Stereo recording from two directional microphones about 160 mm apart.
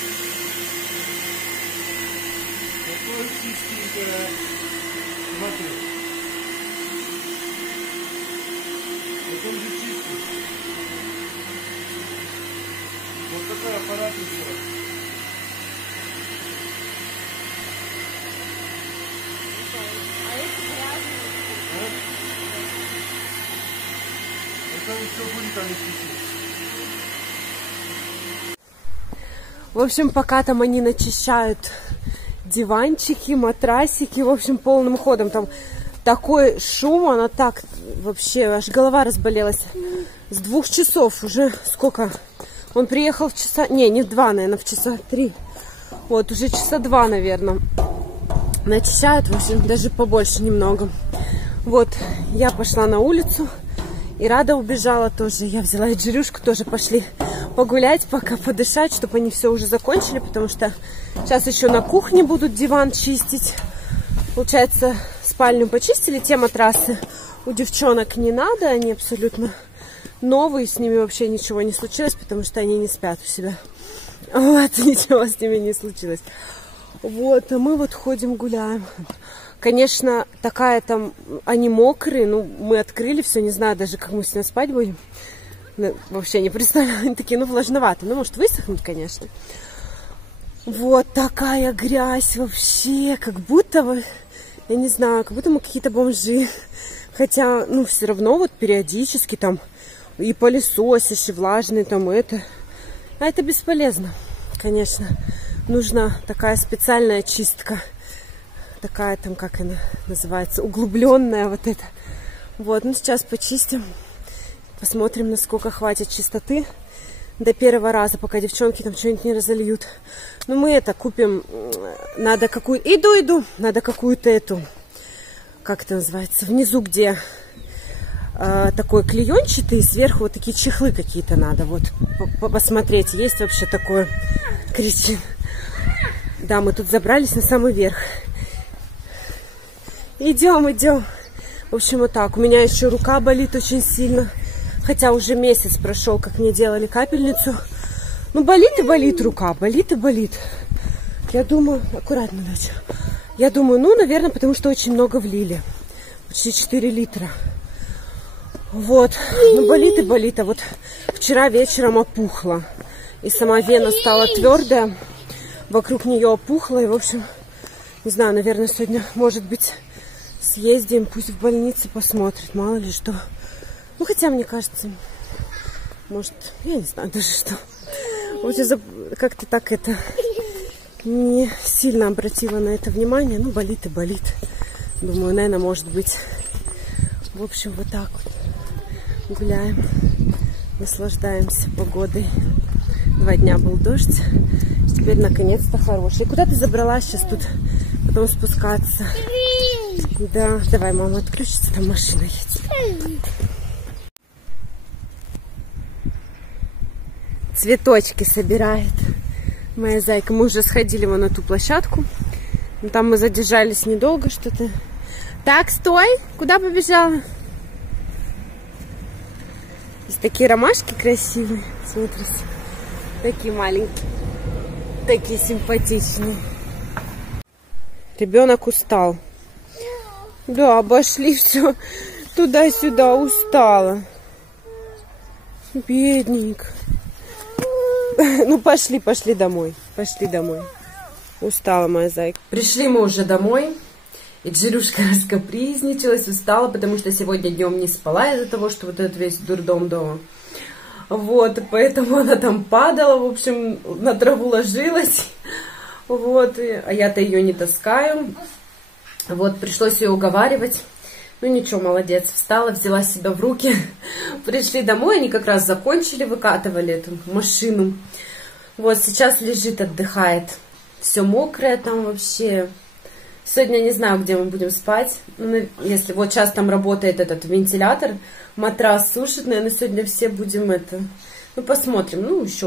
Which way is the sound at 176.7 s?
15° left (ahead or behind).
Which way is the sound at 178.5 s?
20° left (ahead or behind).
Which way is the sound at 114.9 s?
20° left (ahead or behind).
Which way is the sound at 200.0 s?
20° left (ahead or behind).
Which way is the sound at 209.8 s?
20° left (ahead or behind).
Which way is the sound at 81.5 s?
25° left (ahead or behind).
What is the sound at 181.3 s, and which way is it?
Speech, 15° left (ahead or behind).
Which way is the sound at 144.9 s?
15° left (ahead or behind).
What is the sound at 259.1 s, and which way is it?
A woman's voice, 10° left (ahead or behind).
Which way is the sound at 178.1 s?
25° left (ahead or behind).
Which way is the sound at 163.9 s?
30° left (ahead or behind).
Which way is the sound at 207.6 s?
20° left (ahead or behind).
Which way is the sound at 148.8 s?
10° left (ahead or behind).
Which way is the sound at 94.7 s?
25° left (ahead or behind).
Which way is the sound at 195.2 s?
20° left (ahead or behind).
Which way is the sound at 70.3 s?
10° left (ahead or behind).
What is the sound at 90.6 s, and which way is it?
Speech, 20° left (ahead or behind).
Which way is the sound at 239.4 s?
15° left (ahead or behind).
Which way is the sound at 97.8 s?
15° left (ahead or behind).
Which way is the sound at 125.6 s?
20° left (ahead or behind).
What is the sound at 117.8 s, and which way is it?
Speech, 20° left (ahead or behind).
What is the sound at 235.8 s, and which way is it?
Speech, 15° left (ahead or behind).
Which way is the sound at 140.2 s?
15° left (ahead or behind).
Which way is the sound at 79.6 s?
10° left (ahead or behind).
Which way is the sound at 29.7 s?
15° left (ahead or behind).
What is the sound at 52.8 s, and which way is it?
Speech, 20° left (ahead or behind).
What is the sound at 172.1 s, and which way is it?
Speech, 20° left (ahead or behind).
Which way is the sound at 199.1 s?
30° left (ahead or behind).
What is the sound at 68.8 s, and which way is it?
Speech, 20° left (ahead or behind).